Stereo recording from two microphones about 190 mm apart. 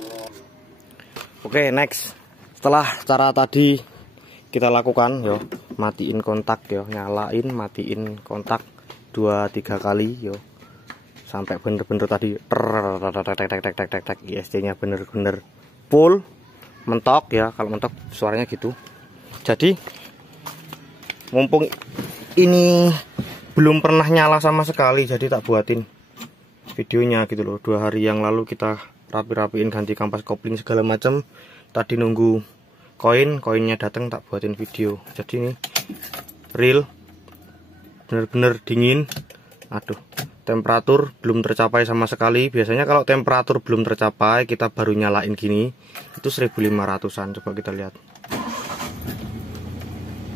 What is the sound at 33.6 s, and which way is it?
Speech, 5° right (ahead or behind).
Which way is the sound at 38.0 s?
5° right (ahead or behind).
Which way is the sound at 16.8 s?
10° left (ahead or behind).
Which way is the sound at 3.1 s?
30° left (ahead or behind).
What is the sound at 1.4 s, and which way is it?
Speech, 10° left (ahead or behind).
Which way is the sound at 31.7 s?
Centre (ahead or behind).